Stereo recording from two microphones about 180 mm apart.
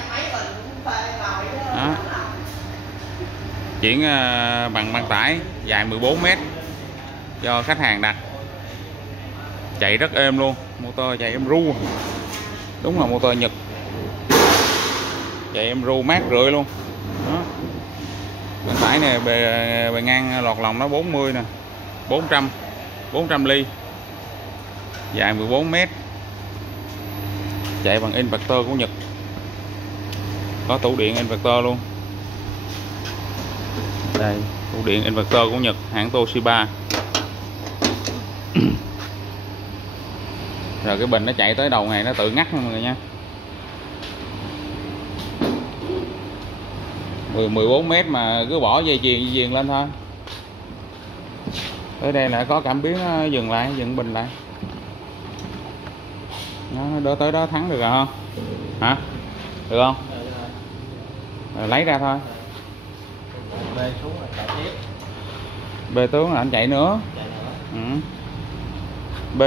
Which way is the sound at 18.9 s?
20° right (ahead or behind).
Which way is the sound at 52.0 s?
15° left (ahead or behind).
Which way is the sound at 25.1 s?
10° right (ahead or behind).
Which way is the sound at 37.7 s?
15° left (ahead or behind).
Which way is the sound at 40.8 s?
15° left (ahead or behind).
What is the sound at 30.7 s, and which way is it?
Speech, 5° right (ahead or behind).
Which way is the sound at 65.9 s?
10° left (ahead or behind).